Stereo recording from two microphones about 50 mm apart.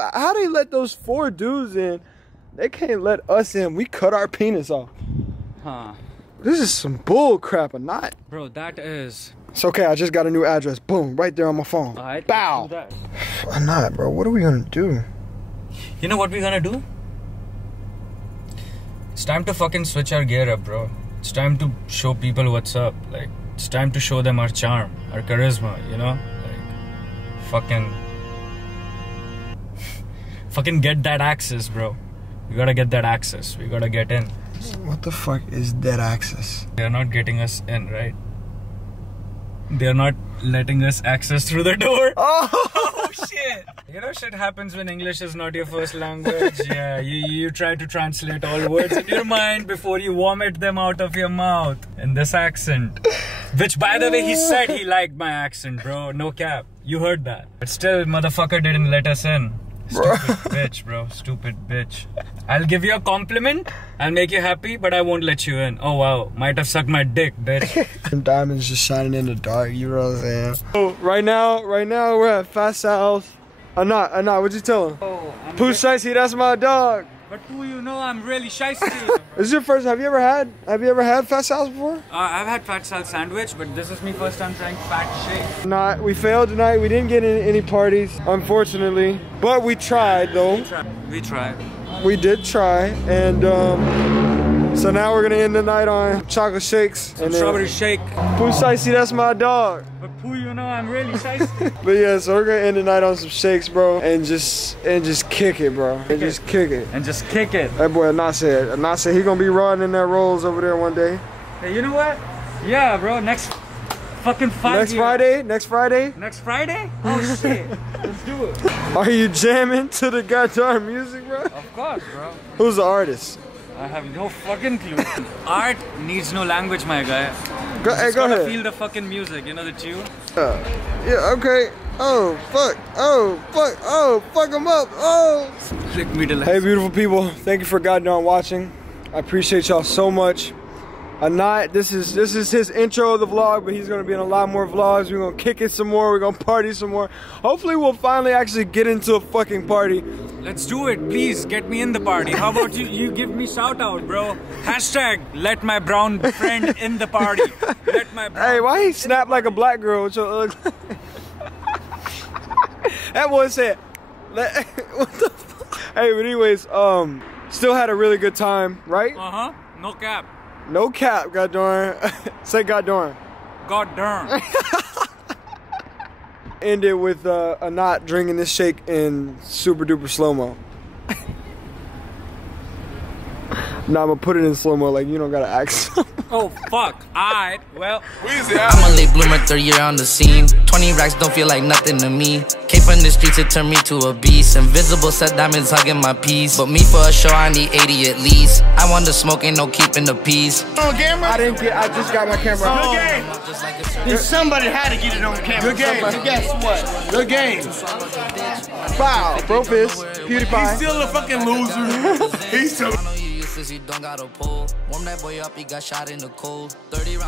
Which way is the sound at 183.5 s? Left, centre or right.
Left.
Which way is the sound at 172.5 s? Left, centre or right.
Left.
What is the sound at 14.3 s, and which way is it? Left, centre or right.
Speech, right.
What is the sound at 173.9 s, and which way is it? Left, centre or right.
Speech, centre.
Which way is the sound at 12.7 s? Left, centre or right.
Centre.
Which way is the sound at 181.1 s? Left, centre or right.
Left.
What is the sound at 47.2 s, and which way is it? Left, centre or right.
Speech, right.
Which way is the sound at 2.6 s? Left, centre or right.
Centre.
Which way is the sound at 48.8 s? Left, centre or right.
Centre.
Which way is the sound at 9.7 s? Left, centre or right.
Centre.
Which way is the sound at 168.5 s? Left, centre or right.
Left.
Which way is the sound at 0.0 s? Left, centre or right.
Right.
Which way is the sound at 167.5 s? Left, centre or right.
Centre.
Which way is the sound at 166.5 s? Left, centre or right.
Right.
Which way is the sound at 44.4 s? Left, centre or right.
Centre.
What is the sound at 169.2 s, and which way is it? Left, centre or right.
Speech, centre.